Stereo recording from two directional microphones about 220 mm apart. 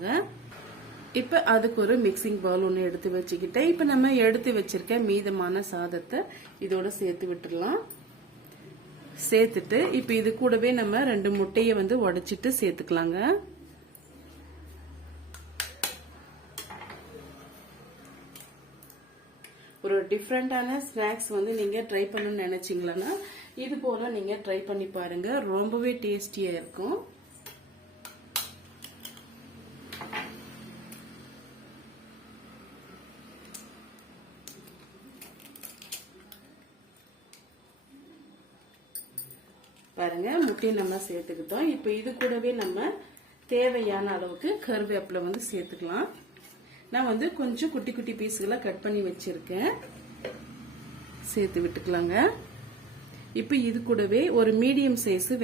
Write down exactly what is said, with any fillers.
இப்ப அதுக்கு ஒரு மிக்சிங் பவுல் ஒன்று எடுத்து வச்சுக்கிட்டேன். இப்ப நம்ம எடுத்து வச்சிருக்க மீதமான சாதத்தை இதோட சேர்த்து விட்டுடலாம். சேர்த்துட்டு இப்ப இது கூடவே நம்ம ரெண்டு முட்டையை வந்து உடைச்சிட்டு சேர்த்துக்கலாங்க. ஒரு டிஃப்ரெண்டான ஸ்நாக்ஸ் வந்து நீங்க ட்ரை பண்ணணும்னு நினைச்சீங்களா இது போல நீங்க ட்ரை பண்ணி பாருங்க. ரொம்பவே டேஸ்டியா இருக்கும். பாருங்க முட்டையை நம்ம சேர்த்துக்கிட்டோம். இப்ப இது கூடவே நம்ம தேவையான அளவுக்கு கருவேப்பிலை வந்து சேர்த்துக்கலாம். நான் வந்து கொஞ்சம் குட்டி குட்டி பீஸ்களா கட் பண்ணி வச்சிருக்கேன். சேர்த்து விட்டுக்கலாங்க. இப்ப இது கூடவே ஒரு மீடியம் சைஸ்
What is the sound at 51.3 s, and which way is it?
A woman's voice, 50° right (ahead or behind).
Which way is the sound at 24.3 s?
30° right (ahead or behind).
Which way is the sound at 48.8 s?
45° right (ahead or behind).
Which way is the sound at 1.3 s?
50° right (ahead or behind).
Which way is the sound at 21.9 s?
40° right (ahead or behind).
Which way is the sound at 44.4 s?
40° right (ahead or behind).